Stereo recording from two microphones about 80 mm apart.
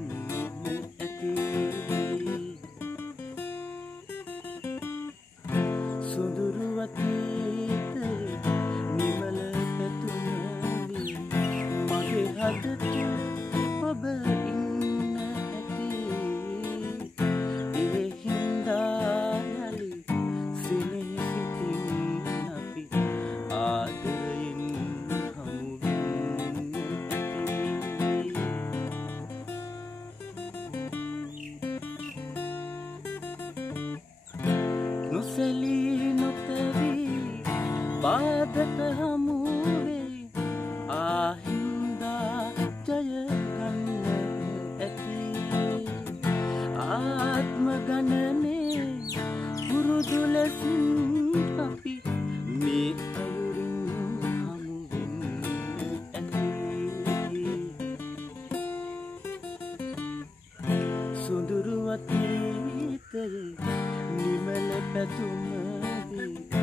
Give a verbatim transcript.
නොසැලී නොතැවී පාදක හමුවේ ආහින්දා ජය ගන්න ඇති ආත්ම ගණනේ පුරුදු ලෙසින් අපි මේ අයුරින් හමු වෙන්න ඇති සොඳුරු අතීතයේ නිමල පැතුමදී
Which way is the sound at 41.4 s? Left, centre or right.
Left.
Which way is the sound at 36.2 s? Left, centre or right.
Left.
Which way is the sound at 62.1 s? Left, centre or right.
Left.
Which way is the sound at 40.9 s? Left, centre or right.
Centre.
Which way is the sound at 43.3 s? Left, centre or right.
Left.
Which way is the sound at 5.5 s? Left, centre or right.
Left.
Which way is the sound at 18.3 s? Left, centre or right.
Left.